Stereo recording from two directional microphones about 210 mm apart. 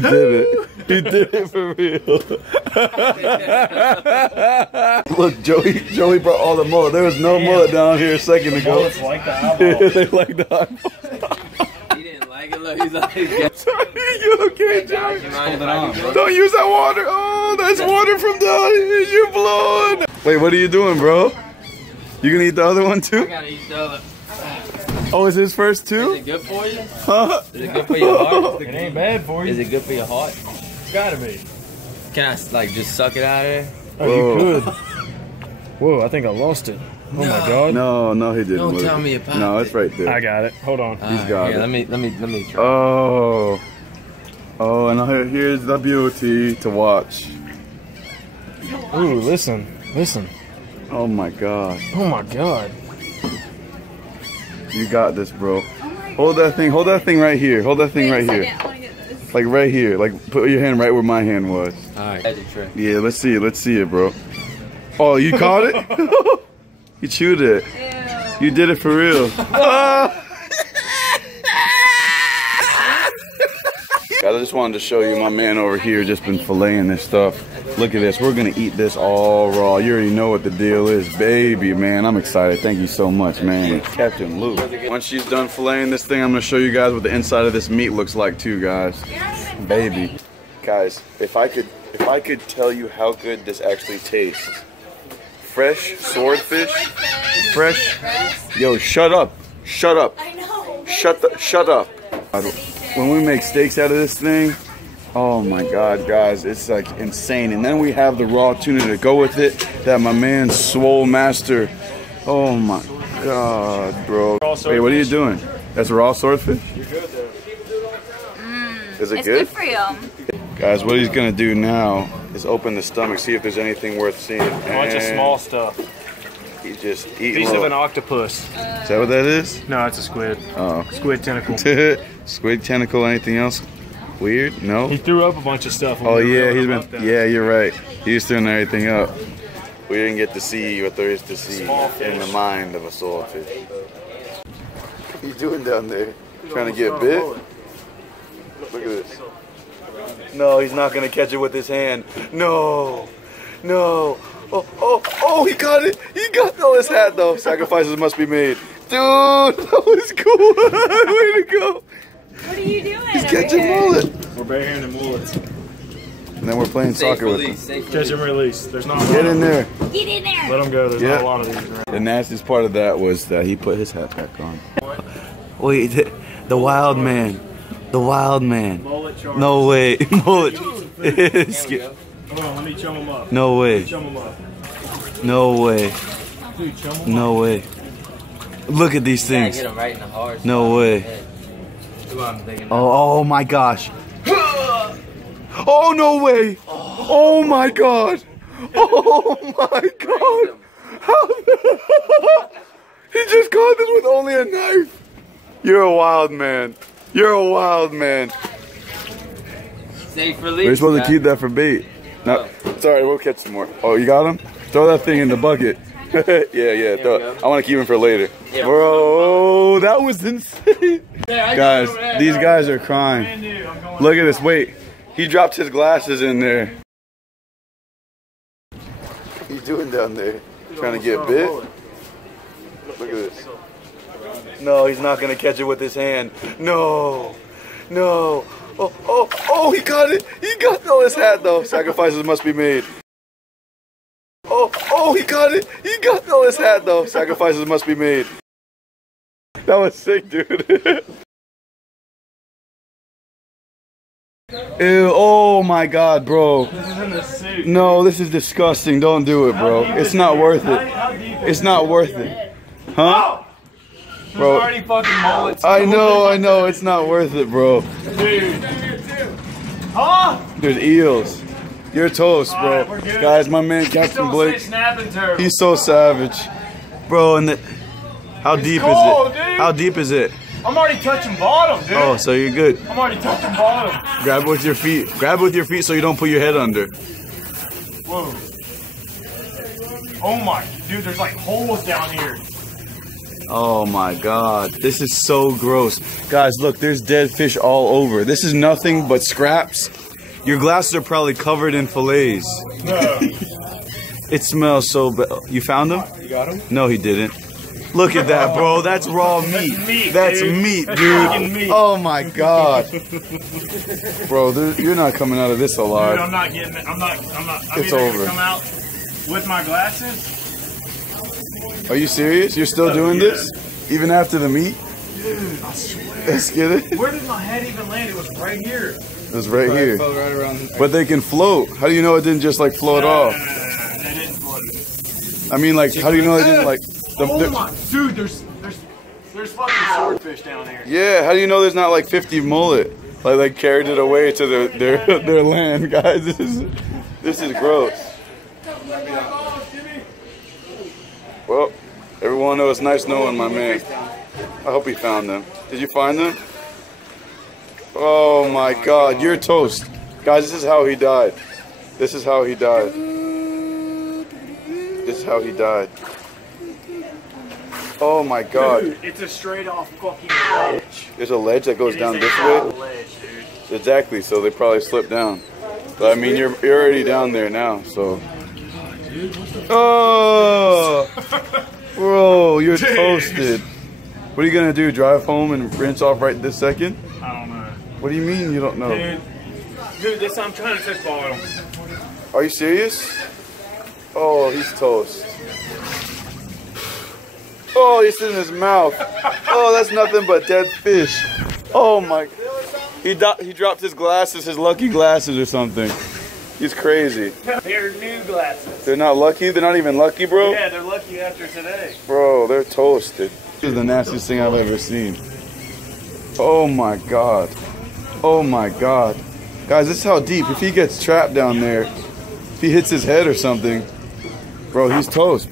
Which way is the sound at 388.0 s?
5° right (ahead or behind).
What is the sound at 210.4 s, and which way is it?
Speech, 5° right (ahead or behind).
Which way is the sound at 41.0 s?
50° left (ahead or behind).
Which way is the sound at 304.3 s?
Centre (ahead or behind).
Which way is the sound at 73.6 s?
15° right (ahead or behind).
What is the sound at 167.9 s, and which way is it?
Speech, 45° left (ahead or behind).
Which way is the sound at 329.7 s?
50° left (ahead or behind).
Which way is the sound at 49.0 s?
40° right (ahead or behind).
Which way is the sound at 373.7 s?
5° right (ahead or behind).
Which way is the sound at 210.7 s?
15° right (ahead or behind).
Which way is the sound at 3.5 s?
40° right (ahead or behind).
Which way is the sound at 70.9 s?
Centre (ahead or behind).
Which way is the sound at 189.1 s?
Centre (ahead or behind).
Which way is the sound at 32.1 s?
45° left (ahead or behind).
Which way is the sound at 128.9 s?
Centre (ahead or behind).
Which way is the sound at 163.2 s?
5° right (ahead or behind).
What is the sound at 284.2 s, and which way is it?
Speech, centre (ahead or behind).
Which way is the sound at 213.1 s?
10° right (ahead or behind).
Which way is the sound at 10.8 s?
10° right (ahead or behind).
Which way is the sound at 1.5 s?
Centre (ahead or behind).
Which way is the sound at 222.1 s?
5° right (ahead or behind).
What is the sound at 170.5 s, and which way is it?
Speech, 45° left (ahead or behind).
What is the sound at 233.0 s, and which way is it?
A man's voice, 5° left (ahead or behind).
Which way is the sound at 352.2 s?
5° left (ahead or behind).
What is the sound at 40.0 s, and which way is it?
Speech, 50° right (ahead or behind).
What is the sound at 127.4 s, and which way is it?
Speech, 30° left (ahead or behind).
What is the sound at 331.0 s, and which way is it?
Speech, 10° right (ahead or behind).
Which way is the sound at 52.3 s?
25° right (ahead or behind).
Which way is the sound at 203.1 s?
5° right (ahead or behind).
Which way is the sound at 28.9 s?
40° right (ahead or behind).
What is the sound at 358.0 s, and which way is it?
Speech, centre (ahead or behind).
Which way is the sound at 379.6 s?
10° right (ahead or behind).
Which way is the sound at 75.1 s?
35° right (ahead or behind).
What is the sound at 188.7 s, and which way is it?
A man's voice, centre (ahead or behind).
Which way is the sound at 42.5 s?
5° right (ahead or behind).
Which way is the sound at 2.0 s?
25° right (ahead or behind).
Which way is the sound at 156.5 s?
10° right (ahead or behind).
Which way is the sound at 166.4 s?
5° right (ahead or behind).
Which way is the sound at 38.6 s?
55° left (ahead or behind).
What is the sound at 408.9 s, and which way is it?
Speech, 10° right (ahead or behind).